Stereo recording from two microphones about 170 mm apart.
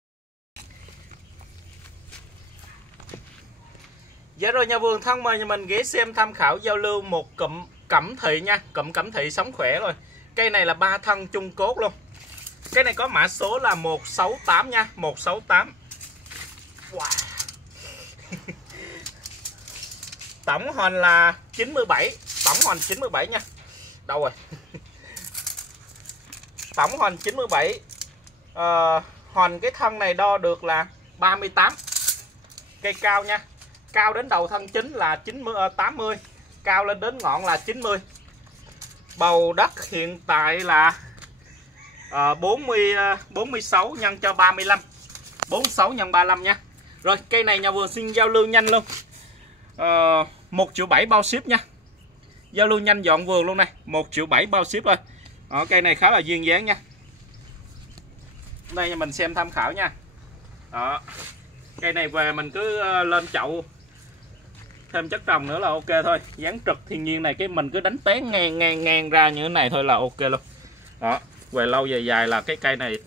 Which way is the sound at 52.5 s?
35° right (ahead or behind).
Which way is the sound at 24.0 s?
20° right (ahead or behind).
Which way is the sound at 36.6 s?
10° right (ahead or behind).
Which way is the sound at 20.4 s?
10° right (ahead or behind).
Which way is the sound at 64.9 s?
10° right (ahead or behind).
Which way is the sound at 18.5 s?
15° right (ahead or behind).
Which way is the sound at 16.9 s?
15° right (ahead or behind).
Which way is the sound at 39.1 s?
15° right (ahead or behind).